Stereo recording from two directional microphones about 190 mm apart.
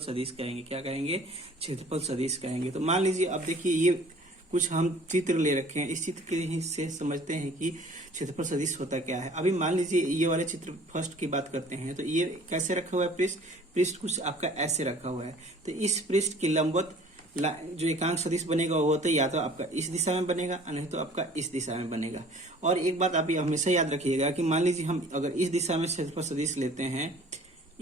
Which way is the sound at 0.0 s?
30° right (ahead or behind).